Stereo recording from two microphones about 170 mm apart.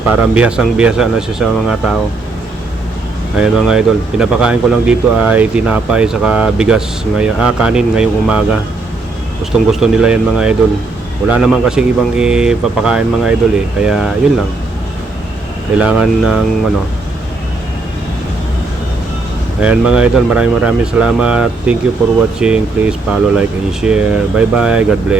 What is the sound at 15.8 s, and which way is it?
Speech, 5° right (ahead or behind).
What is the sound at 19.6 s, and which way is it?
Speech, 5° right (ahead or behind).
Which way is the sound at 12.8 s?
5° right (ahead or behind).